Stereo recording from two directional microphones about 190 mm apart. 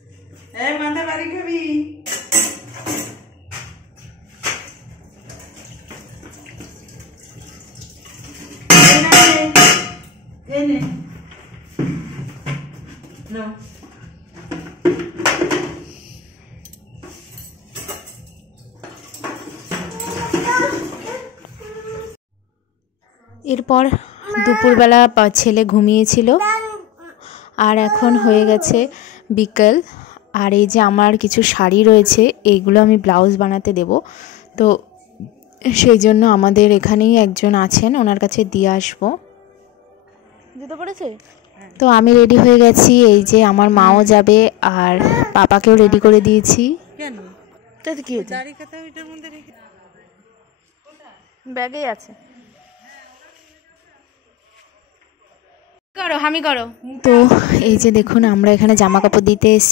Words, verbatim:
এ মাথা বাড়ি খাবি এনে No. এরপর দুপুরবেলা ছেলে ঘুমিয়েছিল আর এখন হয়ে গেছে বিকেল আর এই যে আমার কিছু শাড়ি রয়েছে এইগুলো আমি ব্লাউজ বানাতে দেব তো সেই জন্য আমাদের এখানেই একজন আছেন ওনার কাছে দিয়ে আসবো জুতো পড়েছে তো আমি রেডি হয়ে গেছি এই যে আমার মাও যাবে আর পাপাকেও রেডি করে দিয়েছি কেন তাতে কি হচ্ছে দাড়ি কাটা ওইটার মধ্যে রেখে ব্যাগেই আছে করো আমি করো তো এই যে দেখুন আমরা এখানে জামা কাপড় দিতে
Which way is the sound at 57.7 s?
55° left (ahead or behind).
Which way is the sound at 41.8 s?
45° left (ahead or behind).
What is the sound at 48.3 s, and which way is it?
Speech, 70° right (ahead or behind).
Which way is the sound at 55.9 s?
5° right (ahead or behind).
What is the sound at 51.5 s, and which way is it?
A woman's voice, 15° right (ahead or behind).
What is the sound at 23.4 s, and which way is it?
A woman's voice, 35° left (ahead or behind).